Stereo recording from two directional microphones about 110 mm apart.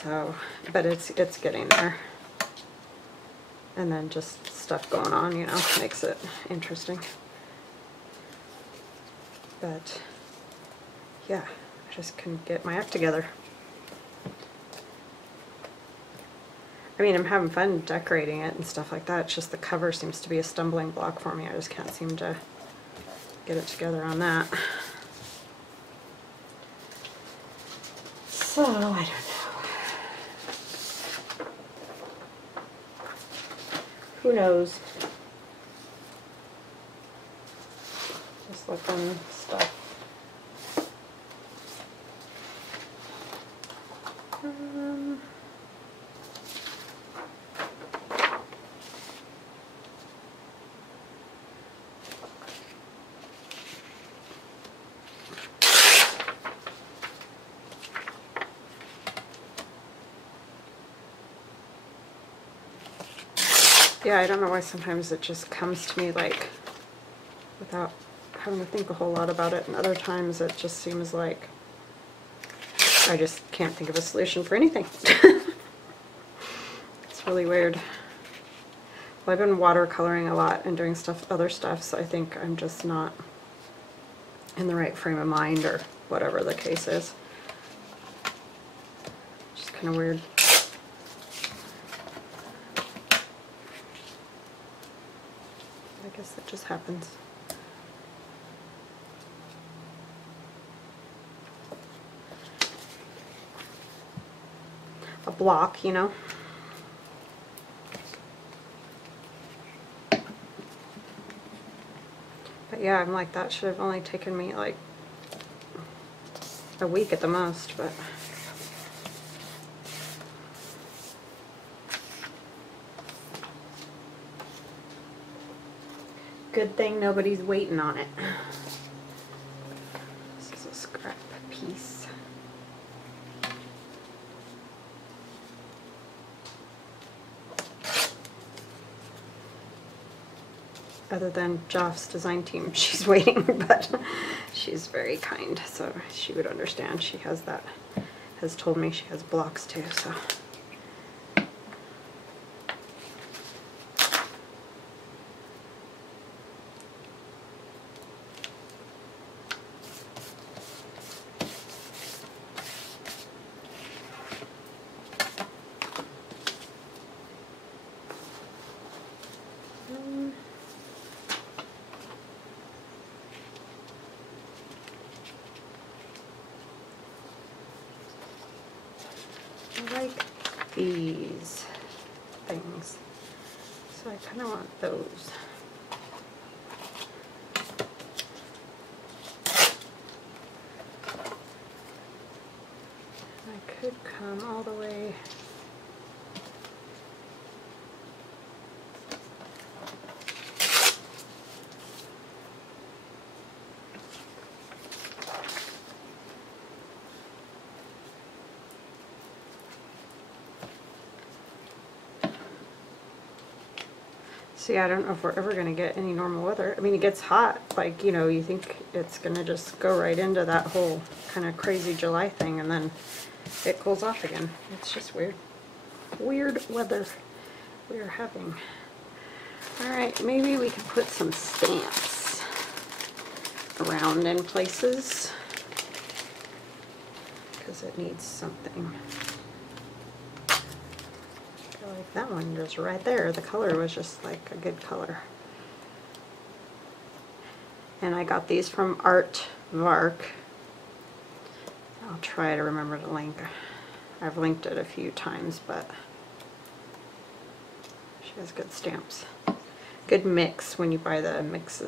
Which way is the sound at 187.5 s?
5° right (ahead or behind).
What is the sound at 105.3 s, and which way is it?
Speech, 10° right (ahead or behind).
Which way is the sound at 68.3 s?
Centre (ahead or behind).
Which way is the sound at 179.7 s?
Centre (ahead or behind).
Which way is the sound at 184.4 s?
Centre (ahead or behind).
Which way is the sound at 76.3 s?
Centre (ahead or behind).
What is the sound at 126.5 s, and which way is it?
Speech, 25° right (ahead or behind).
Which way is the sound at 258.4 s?
Centre (ahead or behind).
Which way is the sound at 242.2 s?
Centre (ahead or behind).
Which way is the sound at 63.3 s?
Centre (ahead or behind).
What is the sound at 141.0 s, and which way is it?
A woman's voice, centre (ahead or behind).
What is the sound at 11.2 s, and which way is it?
Speech, centre (ahead or behind).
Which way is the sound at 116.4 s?
Centre (ahead or behind).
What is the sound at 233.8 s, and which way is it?
Speech, 5° left (ahead or behind).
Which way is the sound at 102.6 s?
Centre (ahead or behind).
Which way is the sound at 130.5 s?
5° left (ahead or behind).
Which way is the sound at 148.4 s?
5° right (ahead or behind).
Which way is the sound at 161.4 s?
5° right (ahead or behind).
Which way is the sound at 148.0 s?
10° right (ahead or behind).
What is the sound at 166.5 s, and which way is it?
Shuffling cards, centre (ahead or behind).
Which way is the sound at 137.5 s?
Centre (ahead or behind).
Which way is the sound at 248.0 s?
Centre (ahead or behind).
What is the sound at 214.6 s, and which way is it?
Speech, 5° right (ahead or behind).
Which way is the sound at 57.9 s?
Centre (ahead or behind).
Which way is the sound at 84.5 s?
Centre (ahead or behind).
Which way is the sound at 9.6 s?
5° left (ahead or behind).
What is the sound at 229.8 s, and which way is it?
Speech, 10° left (ahead or behind).